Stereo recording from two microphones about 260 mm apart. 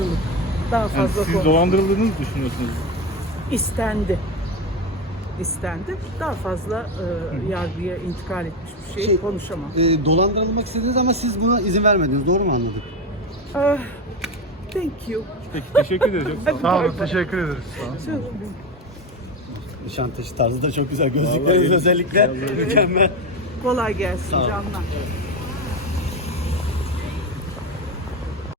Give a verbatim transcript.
Daha fazla yani siz dolandırıldığınızı mı düşünüyorsunuz? İstendi. İstendi. Daha fazla e, yargıya intikal etmiş bir şey, şey konuşamam. E, dolandırılmak istediniz ama siz buna izin vermediniz. Doğru mu anladık? Uh, thank you. Peki, teşekkür ederiz. Sağ olun. Teşekkür ederiz. Sağ olun. Nişantaşı tarzı da çok güzel. Gözlükleriniz özellikle mükemmel. Kolay gelsin canlar.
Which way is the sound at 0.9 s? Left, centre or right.
Left.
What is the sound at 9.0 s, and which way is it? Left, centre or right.
Speech, right.